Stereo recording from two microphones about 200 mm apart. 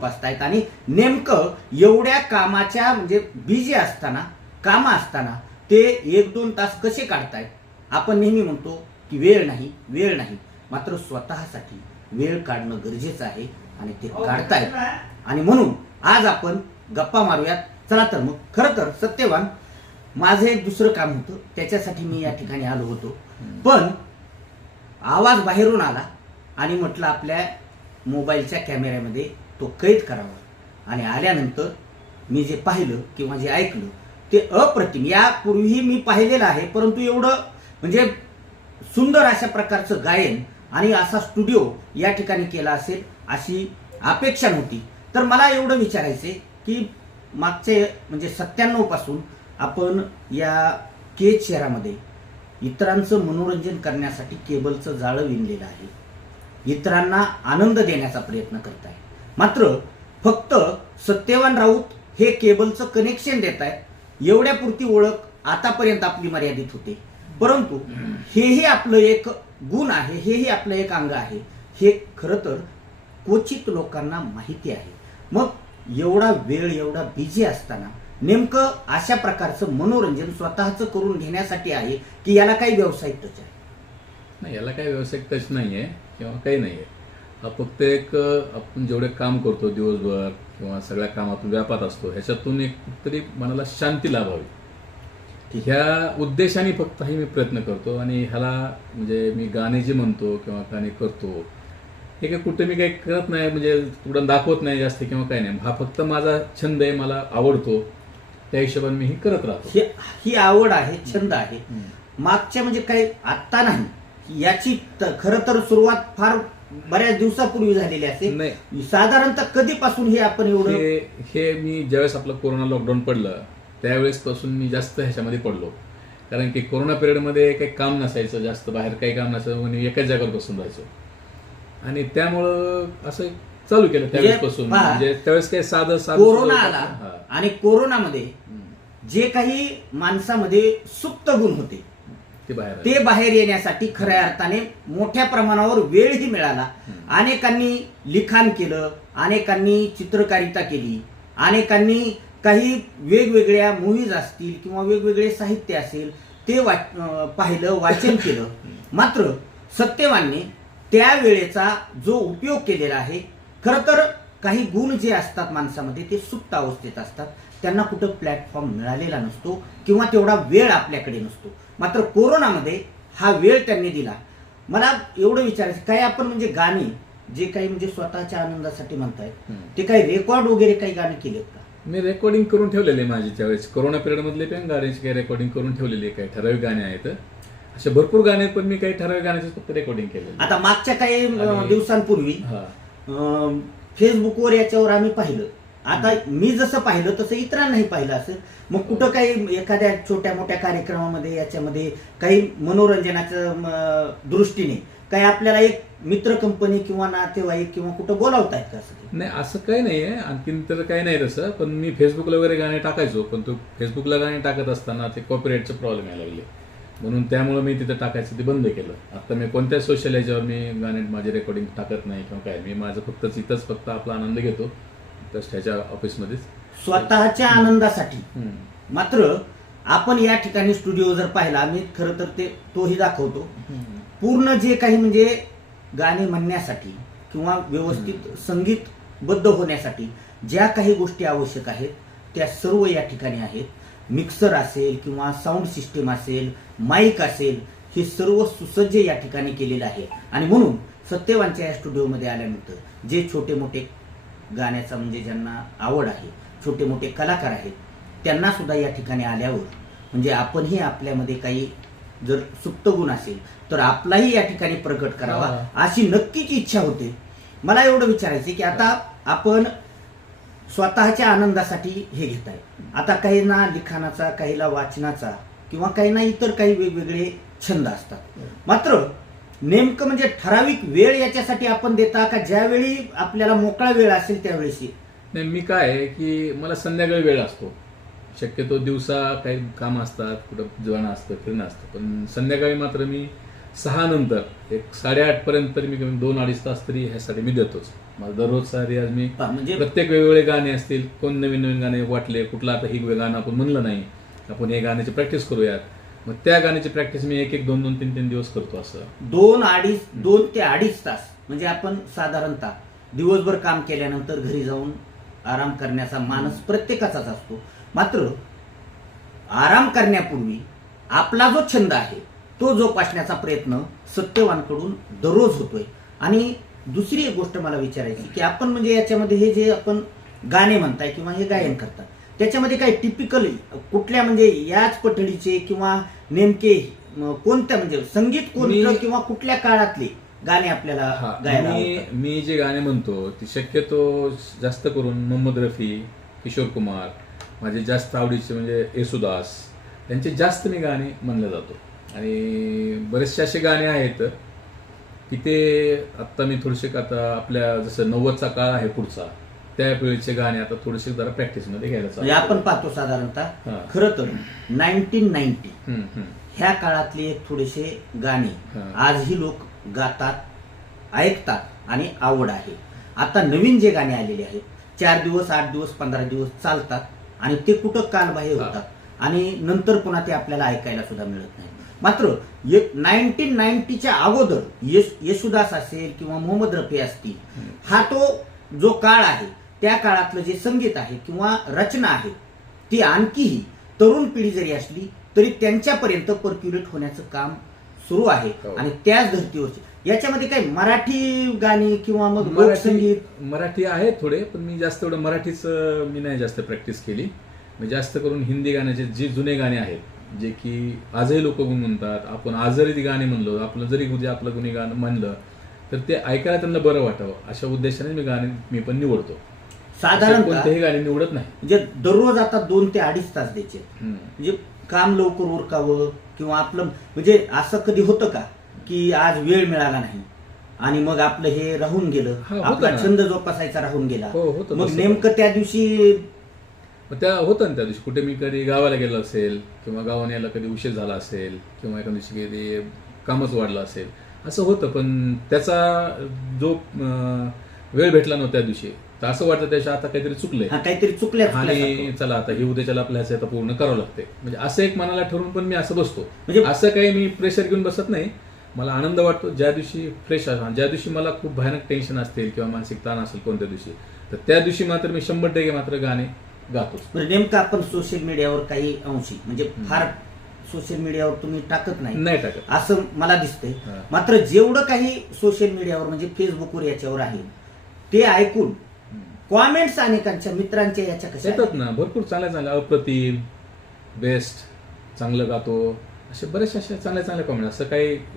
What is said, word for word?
बसतायत आणि नेमकं एवढ्या कामाच्या म्हणजे बिझी असताना काम असताना ते एक दोन तास कसे काढतायत. आपण नेहमी म्हणतो की वेळ नाही वेळ नाही, मात्र स्वतःसाठी वेळ काढणं गरजेचं आहे आणि ते काढतायत. आणि म्हणून आज आपण गप्पा मारूयात. चला तर मग. खरं तर सत्यवान माझं एक दुसरं काम होतं, त्याच्यासाठी मी या ठिकाणी आलो होतो, पण आवाज बाहेरून आला आणि म्हटलं आपल्या मोबाईलच्या कॅमेऱ्यामध्ये तो कैद करावा. आणि आल्यानंतर मी जे पाहिलं किंवा जे ऐकलं ते अप्रतिम. यापूर्वीही मी पाहिलेलं आहे, परंतु एवढं म्हणजे सुंदर अशा प्रकारचं गायन आणि असा स्टुडिओ या ठिकाणी केला असेल अशी अपेक्षा नव्हती. तर मला एवढं विचारायचे की मागचे म्हणजे सत्त्याण्णव पासून आपण या केज शहरामध्ये इतरांचं मनोरंजन करण्यासाठी केबलचं जाळं विणलेलं आहे, इतरांना आनंद देण्याचा प्रयत्न करत आहे. मात्र फक्त सत्यवान राऊत हे केबलचं कनेक्शन देत आहेत, एवढ्यापुरती ओळख आतापर्यंत आपली मर्यादित होते. परंतु हेही आपलं एक गुण आहे, हेही आपलं एक अंग आहे, हे खरं तर क्वचित लोकांना माहिती आहे. मग एवढा वेळ एवढा बिझी असताना नेमकं अशा प्रकारचं मनोरंजन स्वतःचं करून घेण्यासाठी आहे की याला काही व्यावसायिक टच आहे? नाही, याला काही व्यावसायिक टच नाही आहे किंवा काही नाही आहे. हा फक्त एक आपण जेवढे काम करतो दिवसभर किंवा सगळ्या कामातून व्यापात असतो, ह्याच्यातून एक तरी मनाला शांती लाभावी ह्या उद्देशाने फक्त हे मी प्रयत्न करतो. आणि ह्याला म्हणजे मी गाणे जे म्हणतो किंवा गाणे करतो हे काय कुठे मी काही करत नाही, म्हणजे कुठं दाखवत नाही जास्त किंवा काही नाही. हा फक्त माझा छंद आहे, मला आवडतो, त्या हिशोबाने मी ही करत राहतो. ही आवड आहे, छंद आहे. मागच्या म्हणजे काही आत्ता नाही, याची खरं तर सुरुवात फार बऱ्याच दिवसापूर्वी झालेली असेल. नाही, साधारणतः कधीपासून हे आपण एवढं हे मी ज्यावेळेस आपलं कोरोना लॉकडाऊन पडलं त्यावेळेस पासून मी जास्त ह्याच्यामध्ये पडलो. कारण की कोरोना पिरियडमध्ये काही काम नसायचं, जास्त बाहेर काही काम नसायचं, मी एकाच जागेवर बसून राहायचो आणि त्यामुळं असं चालू केलं त्यावेळेस पासून. म्हणजे त्यावेळेस काही साधं साधं कोरोना आला आणि कोरोनामध्ये जे काही माणसामध्ये सुप्त गुण होते ते बाहेर ते बाहेर येण्यासाठी खऱ्या अर्थाने मोठ्या प्रमाणावर वेळही मिळाला. अनेकांनी लिखाण केलं, अनेकांनी चित्रकारिता केली, अनेकांनी काही वेगवेगळ्या मूव्हीज असतील किंवा वेगवेगळे साहित्य असेल ते वा पाहिलं, वाचन केलं. मात्र सत्यवानने त्या वेळेचा जो उपयोग केलेला आहे, खरं तर काही गुण जे असतात माणसामध्ये ते सुप्त अवस्थेत असतात, त्यांना कुठं प्लॅटफॉर्म मिळालेला नसतो किंवा तेवढा वेळ आपल्याकडे नसतो. मात्र कोरोनामध्ये हा वेळ त्यांनी दिला. मला एवढं विचारायचं काय आपण म्हणजे गाणी जे काही म्हणजे स्वतःच्या आनंदासाठी म्हणतायत ते काही रेकॉर्ड वगैरे काही गाणी केलेत का? मी रेकॉर्डिंग करून ठेवलेले माझी त्यावेळेस कोरोना पिरियड मधले पण गाण्याची काही रेकॉर्डिंग करून ठेवलेली, काही ठराविक गाणे आहेत, असे भरपूर गाणे, पण मी काही ठराविक गाण्याचे फक्त रेकॉर्डिंग केले. आता मागच्या काही दिवसांपूर्वी फेसबुकवर याच्यावर आम्ही पाहिलं, आता मी जसं पाहिलं तसं इतरांनाही पाहिलं असेल, मग कुठं काही एखाद्या छोट्या मोठ्या कार्यक्रमामध्ये याच्यामध्ये काही मनोरंजनाच्या दृष्टीने काही आपल्याला एक मित्र कंपनी किंवा नातेवाईक किंवा कुठं बोलावतायत का? असं नाही, असं काही नाही आहे, आणखीन तर काही नाही तसं. पण मी फेसबुकला वगैरे गाणे टाकायचो, पण तो फेसबुकला गाणे टाकत असताना ते कॉपीराईटचे प्रॉब्लेम यायला लागले, म्हणून त्यामुळे मी तिथं टाकायचं ते बंद केलं. आता मी कोणत्याच सोशल याच्यावर मी गाणे माझे रेकॉर्डिंग टाकत नाही किंवा काय, मी माझं फक्त इथंच फक्त आपला आनंद घेतो ह्याच्या ऑफिसमध्येच स्वतःच्या आनंदासाठी. मात्र आपण या ठिकाणी स्टुडिओ जर पाहिला, मी खरं तर ते तोही दाखवतो, पूर्ण जे काही म्हणजे गाणे म्हणण्यासाठी किंवा व्यवस्थित संगीतबद्ध होण्यासाठी ज्या काही गोष्टी आवश्यक आहेत त्या सर्व या ठिकाणी आहेत. मिक्सर असेल किंवा साऊंड सिस्टीम असेल, माईक असेल, हे सर्व सुसज्ज या ठिकाणी केलेलं आहे. आणि म्हणून सत्यवानच्या या स्टुडिओमध्ये आल्यानंतर जे छोटे मोठे गाण्याचा म्हणजे ज्यांना आवड आहे, छोटे मोठे कलाकार आहेत, त्यांना सुद्धा या ठिकाणी आल्यावर म्हणजे आपणही आपल्यामध्ये काही जर सुप्त गुण असेल तर आपलाही या ठिकाणी प्रकट करावा अशी नक्कीच इच्छा होते. मला एवढं विचारायचं की आता आपण स्वतःच्या आनंदासाठी हे घेताय, आता काहींना लिखाणाचा, काहीला वाचनाचा किंवा काहींना इतर काही वेगवेगळे छंद असतात. मात्र नेमकं म्हणजे ठराविक वेळ याच्यासाठी आपण देता का ज्यावेळी आपल्याला मोकळा वेळ असेल त्यावेळेस? नाही, मी काय आहे की मला संध्याकाळी वेळ असतो, शक्यतो दिवसा काही कामं असतात, कुठं जाणं असतं, फिरणं असतं, पण संध्याकाळी मात्र मी सहा नंतर एक साडेआठ पर्यंत तरी मी दोन अडीच तास तरी ह्यासाठी मी देतोच. माझा दररोजचा रियाज मी म्हणजे प्रत्येक वेगवेगळे गाणे असतील, कोण नवीन नवीन गाणे वाटले, कुठलं आता ही गाणं आपण म्हणलं नाही, आपण हे गाण्याची प्रॅक्टिस करूयात, मग त्या गाण्याची प्रॅक्टिस मी एक एक दोन दोन तीन तीन दिवस करतो. असं दोन अडीच दोन ते अडीच तास म्हणजे आपण साधारणतः दिवसभर काम केल्यानंतर घरी जाऊन आराम करण्याचा मानस प्रत्येकाचाच असतो. मात्र आराम करण्यापूर्वी आपला जो छंद आहे तो जोपासण्याचा प्रयत्न सत्यवानकडून दररोज होतोय. आणि दुसरी एक गोष्ट मला विचारायची की आपण म्हणजे याच्यामध्ये हे जे आपण गाणे म्हणताय किंवा हे गायन करतात त्याच्यामध्ये काही टिपिकल कुठल्या म्हणजे याच पठडीचे किंवा नेमके कोणत्या म्हणजे संगीत कोणतं किंवा कुठल्या काळातले गाणे आपल्याला गायला? मी जे गाणे म्हणतो ते शक्यतो जास्त करून मोहम्मद रफी, किशोर कुमार, माझे जास्त आवडीचे म्हणजे येसुदास, त्यांचे जास्त मी गाणे म्हणले जातो. आणि बरेचसे असे गाणे आहेत की ते आत्ता मी थोडेसे आता आपल्या जसं नव्वदचा काळ आहे पुढचा त्यावेळेचे गाणे आता थोडेसे जरा प्रॅक्टिसमध्ये घ्यायला चालू. आपण पाहतो साधारणतः खरं तर नाईन्टीन नाईन्टी ह्या काळातले एक थोडेसे गाणे आजही लोक गातात, ऐकतात आणि आवड आहे. आता नवीन जे गाणे आलेले आहेत चार दिवस आठ दिवस पंधरा दिवस चालतात आणि ते कुठं कानबाह्य होतात आणि नंतर पुन्हा ते आपल्याला ऐकायला सुद्धा मिळत नाही. मात्र नाईन्टीन नाईन्टीच्या अगोदर येसुदास असेल किंवा मोहम्मद रफी असतील, हा तो जो काळ आहे त्या काळातलं जे संगीत आहे किंवा रचना आहे ती आणखीही तरुण पिढी जरी असली तरी त्यांच्यापर्यंत पर्क्युलेट होण्याचं काम सुरू आहे. आणि त्याच धर्तीवरचे याच्यामध्ये काही मराठी गाणी किंवा मग लोकसंगीत मराठी आहे थोडे, पण मी जास्त एवढं मराठीच मी नाही जास्त प्रॅक्टिस केली. मी जास्त करून हिंदी गाण्याचे जे जुने गाणे आहेत जे की आजही लोक गुणगुणतात, आपण आज जरी ती गाणी म्हणलो, आपलं जरी उद्या आपलं गुन्हे गाणं म्हणलं तर ते ऐकायला त्यांना बरं वाटावं अशा उद्देशाने मी गाणी मी पण निवडतो. साधारण कोणतेही गाणी निवडत नाही. म्हणजे दररोज आता दोन ते अडीच तास द्यायचे, म्हणजे काम लवकर उरकावं किंवा आपलं म्हणजे असं कधी होतं का की आज वेळ मिळाला नाही आणि मग आपलं हे राहून गेलं, आपला छंद जोपासायचा राहून गेला, मग नेमकं त्या दिवशी त्या होतं ना त्या दिवशी कुठे मी कधी गावाला गेलो असेल किंवा गावाने यायला कधी उशीर झाला असेल किंवा एका दिवशी कधी कामच वाढलं असेल असं होतं, पण त्याचा जो वेळ भेटला नव्हता त्या दिवशी तर असं वाटतं त्याच्या आता काहीतरी चुकलंय, काहीतरी चुकलंय आणि चला आता हे उद्याच्याला आपल्याला आता पूर्ण करावं लागते. म्हणजे असं एक मनाला ठरवून पण मी असं बसतो. म्हणजे असं काही मी प्रेशर घेऊन बसत नाही. मला आनंद वाटतो ज्या दिवशी फ्रेश आहे, ज्या दिवशी मला खूप भयानक टेन्शन असतील किंवा मानसिक ताण असेल कोणत्या दिवशी, तर त्या दिवशी मात्र मी शंभर टक्के मात्र गाणे गातोच. म्हणजे नेमकं आपण सोशल मीडियावर काही अंशी म्हणजे फार सोशल मीडियावर तुम्ही टाकत नाही नाही टाकत असं मला दिसतंय. मात्र जेवढं काही सोशल मीडियावर म्हणजे फेसबुकवर याच्यावर आहे ते ऐकून कॉमेंट्स अनेकांच्या मित्रांच्या याच्या कशा येतात ना, भरपूर चांगल्या चांगल्या अप्रतिम, बेस्ट, चांगलं गातो, असे बरेचसे असे चांगल्या चांगल्या कॉमेंट. असं काही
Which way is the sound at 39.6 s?
15° right (ahead or behind).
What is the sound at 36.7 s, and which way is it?
Speech, 15° right (ahead or behind).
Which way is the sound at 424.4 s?
10° right (ahead or behind).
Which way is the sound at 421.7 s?
10° right (ahead or behind).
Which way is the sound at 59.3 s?
15° right (ahead or behind).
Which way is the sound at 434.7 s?
10° right (ahead or behind).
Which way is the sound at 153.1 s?
15° right (ahead or behind).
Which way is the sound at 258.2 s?
15° right (ahead or behind).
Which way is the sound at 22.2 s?
15° right (ahead or behind).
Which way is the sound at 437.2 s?
15° left (ahead or behind).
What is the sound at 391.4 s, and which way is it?
Speech, 15° right (ahead or behind).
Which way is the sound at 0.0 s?
15° right (ahead or behind).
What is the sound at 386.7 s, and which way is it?
Speech, 15° right (ahead or behind).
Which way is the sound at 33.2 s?
15° right (ahead or behind).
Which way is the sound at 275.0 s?
10° right (ahead or behind).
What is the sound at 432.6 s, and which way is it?
Speech, 10° right (ahead or behind).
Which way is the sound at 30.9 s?
15° right (ahead or behind).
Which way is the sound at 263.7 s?
10° right (ahead or behind).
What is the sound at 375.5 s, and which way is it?
Speech, 15° right (ahead or behind).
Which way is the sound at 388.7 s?
15° right (ahead or behind).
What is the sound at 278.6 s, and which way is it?
Speech, 10° right (ahead or behind).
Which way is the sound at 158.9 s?
10° right (ahead or behind).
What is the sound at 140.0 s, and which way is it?
Speech, 15° right (ahead or behind).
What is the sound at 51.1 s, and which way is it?
Speech, 15° right (ahead or behind).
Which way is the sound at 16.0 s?
15° right (ahead or behind).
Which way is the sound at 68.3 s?
15° right (ahead or behind).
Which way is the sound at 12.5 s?
15° right (ahead or behind).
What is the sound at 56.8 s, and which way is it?
Speech, 15° right (ahead or behind).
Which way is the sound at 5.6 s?
15° right (ahead or behind).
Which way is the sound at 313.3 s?
15° right (ahead or behind).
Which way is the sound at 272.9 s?
15° right (ahead or behind).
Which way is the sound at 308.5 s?
5° left (ahead or behind).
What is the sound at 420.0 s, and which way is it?
Speech, 10° right (ahead or behind).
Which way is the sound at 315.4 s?
10° right (ahead or behind).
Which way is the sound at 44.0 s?
15° right (ahead or behind).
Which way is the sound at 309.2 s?
10° right (ahead or behind).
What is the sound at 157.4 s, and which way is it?
Speech, 15° right (ahead or behind).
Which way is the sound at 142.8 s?
10° right (ahead or behind).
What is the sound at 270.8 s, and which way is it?
Speech, 15° right (ahead or behind).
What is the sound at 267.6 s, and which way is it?
Speech, 15° right (ahead or behind).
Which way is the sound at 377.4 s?
15° right (ahead or behind).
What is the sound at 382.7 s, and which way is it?
Speech, 15° right (ahead or behind).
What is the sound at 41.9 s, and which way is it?
Speech, 15° right (ahead or behind).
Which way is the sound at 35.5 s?
15° right (ahead or behind).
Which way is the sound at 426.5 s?
10° right (ahead or behind).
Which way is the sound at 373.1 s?
15° right (ahead or behind).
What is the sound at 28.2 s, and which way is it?
Speech, 15° right (ahead or behind).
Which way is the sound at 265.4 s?
10° right (ahead or behind).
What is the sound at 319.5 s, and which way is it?
Speech, 15° right (ahead or behind).